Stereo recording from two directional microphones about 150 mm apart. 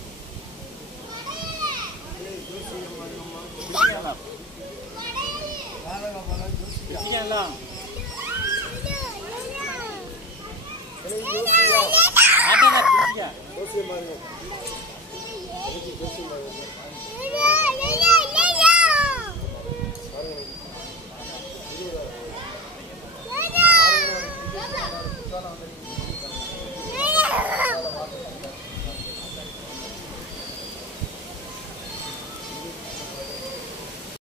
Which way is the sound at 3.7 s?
5° right (ahead or behind).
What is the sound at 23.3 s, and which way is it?
Children playing, 15° right (ahead or behind).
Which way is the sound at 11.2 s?
15° right (ahead or behind).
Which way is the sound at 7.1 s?
25° right (ahead or behind).